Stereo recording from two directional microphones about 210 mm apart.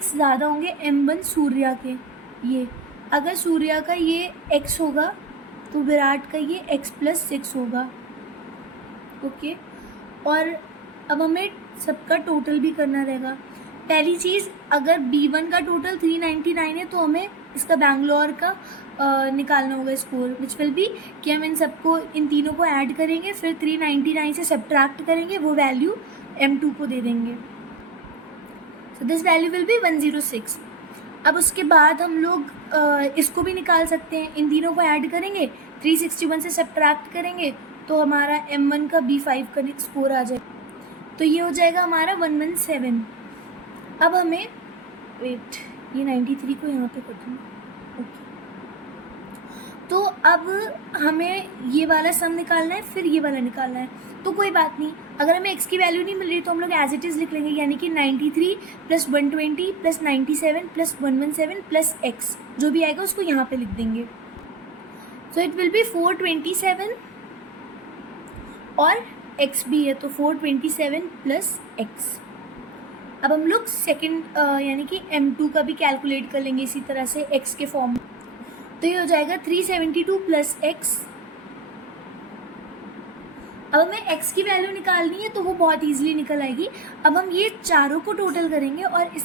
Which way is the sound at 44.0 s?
45° right (ahead or behind).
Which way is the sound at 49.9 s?
45° right (ahead or behind).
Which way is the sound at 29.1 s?
45° right (ahead or behind).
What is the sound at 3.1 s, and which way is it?
A woman's voice, 40° right (ahead or behind).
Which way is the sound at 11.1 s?
45° right (ahead or behind).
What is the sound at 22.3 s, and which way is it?
A woman's voice, 45° right (ahead or behind).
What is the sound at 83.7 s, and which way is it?
A woman's voice, 45° right (ahead or behind).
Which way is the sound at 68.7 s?
40° right (ahead or behind).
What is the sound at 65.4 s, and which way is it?
A woman's voice, 45° right (ahead or behind).